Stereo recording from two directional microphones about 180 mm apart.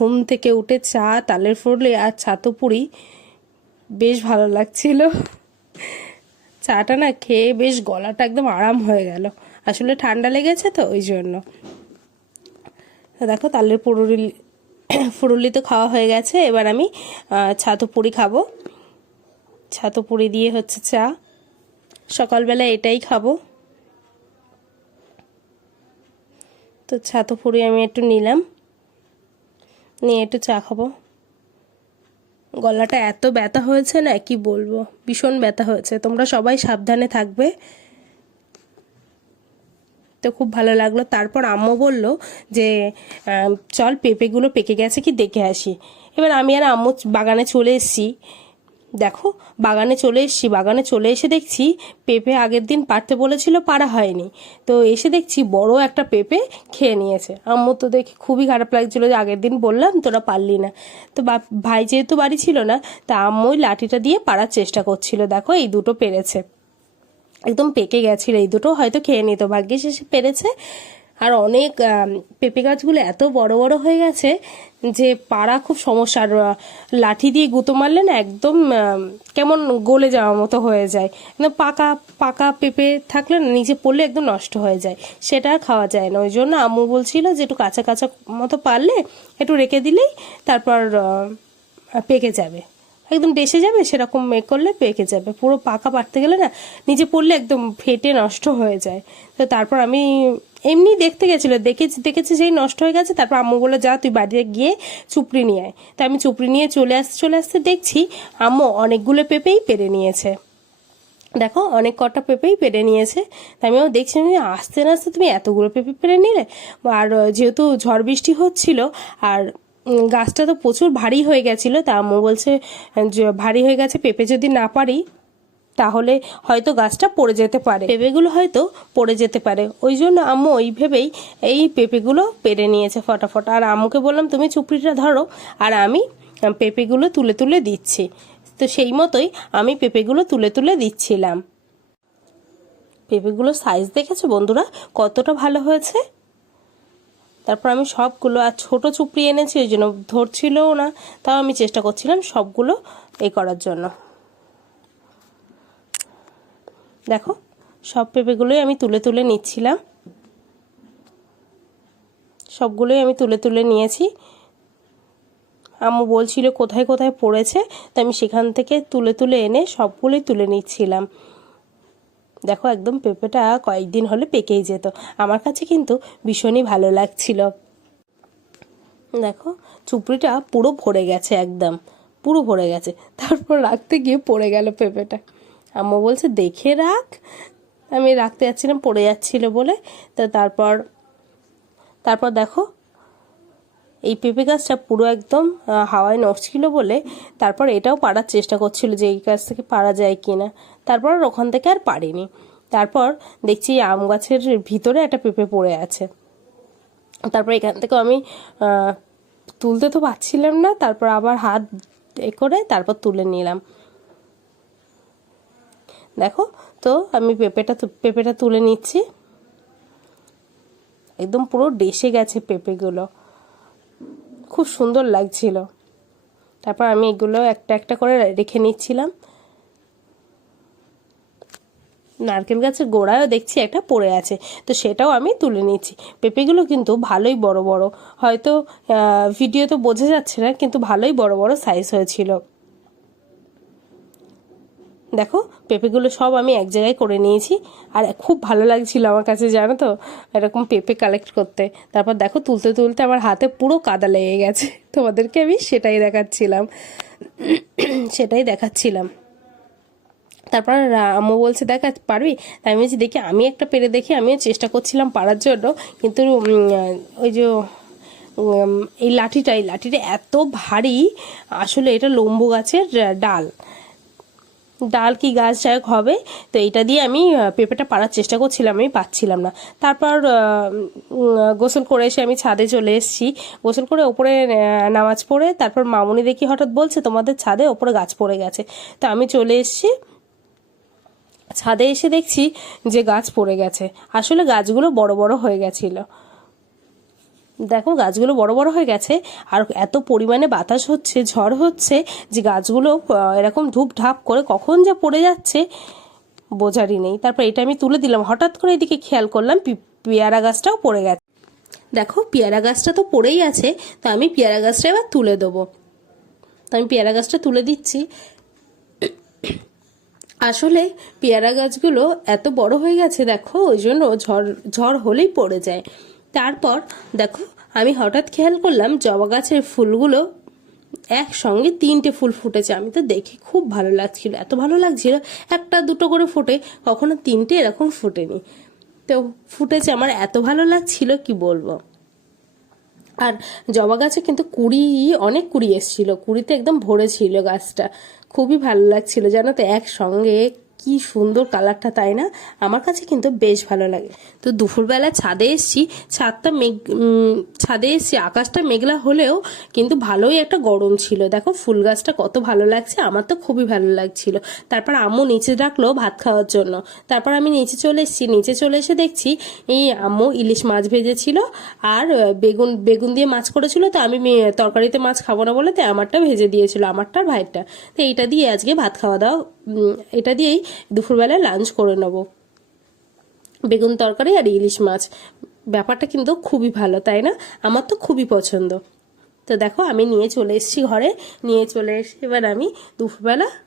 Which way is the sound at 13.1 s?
50° right (ahead or behind).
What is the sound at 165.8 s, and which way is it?
A woman's voice, 30° right (ahead or behind).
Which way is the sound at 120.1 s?
40° right (ahead or behind).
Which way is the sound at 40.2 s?
55° right (ahead or behind).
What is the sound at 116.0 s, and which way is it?
A woman's voice, 35° right (ahead or behind).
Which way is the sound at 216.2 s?
35° right (ahead or behind).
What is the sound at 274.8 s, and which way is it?
Speech, 35° right (ahead or behind).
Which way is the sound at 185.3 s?
35° right (ahead or behind).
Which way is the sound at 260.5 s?
45° right (ahead or behind).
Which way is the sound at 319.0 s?
45° right (ahead or behind).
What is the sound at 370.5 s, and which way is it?
Speech, 40° right (ahead or behind).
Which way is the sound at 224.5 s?
30° right (ahead or behind).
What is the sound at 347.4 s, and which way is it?
Speech, 35° right (ahead or behind).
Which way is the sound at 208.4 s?
35° right (ahead or behind).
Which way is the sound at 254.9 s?
45° right (ahead or behind).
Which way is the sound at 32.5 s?
45° right (ahead or behind).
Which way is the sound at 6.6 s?
50° right (ahead or behind).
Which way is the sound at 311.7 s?
50° right (ahead or behind).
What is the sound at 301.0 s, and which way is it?
Speech, 35° right (ahead or behind).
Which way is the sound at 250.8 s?
45° right (ahead or behind).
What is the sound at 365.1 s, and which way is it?
Speech, 35° right (ahead or behind).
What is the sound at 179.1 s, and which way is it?
A woman's voice, 40° right (ahead or behind).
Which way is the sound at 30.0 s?
45° right (ahead or behind).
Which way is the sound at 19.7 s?
40° right (ahead or behind).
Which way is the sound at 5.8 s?
50° right (ahead or behind).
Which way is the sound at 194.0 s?
35° right (ahead or behind).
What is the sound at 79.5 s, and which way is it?
A woman's voice, 25° right (ahead or behind).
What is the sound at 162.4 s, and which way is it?
A woman's voice, 30° right (ahead or behind).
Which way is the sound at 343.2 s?
40° right (ahead or behind).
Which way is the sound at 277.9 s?
35° right (ahead or behind).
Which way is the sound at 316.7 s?
45° right (ahead or behind).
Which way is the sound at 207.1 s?
30° right (ahead or behind).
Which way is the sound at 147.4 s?
35° right (ahead or behind).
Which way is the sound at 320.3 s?
50° right (ahead or behind).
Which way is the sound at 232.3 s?
40° right (ahead or behind).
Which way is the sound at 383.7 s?
35° right (ahead or behind).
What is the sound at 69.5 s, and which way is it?
A woman's voice, 35° right (ahead or behind).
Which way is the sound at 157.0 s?
40° right (ahead or behind).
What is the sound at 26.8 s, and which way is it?
Speech, 45° right (ahead or behind).